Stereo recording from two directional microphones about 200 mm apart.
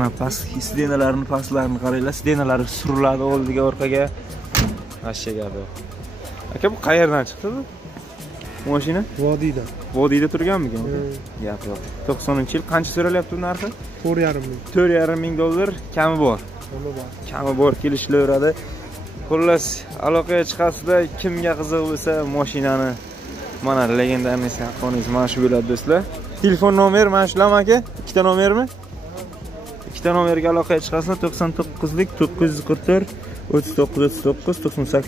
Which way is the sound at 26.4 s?
15° right (ahead or behind).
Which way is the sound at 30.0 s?
5° right (ahead or behind).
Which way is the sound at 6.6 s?
5° left (ahead or behind).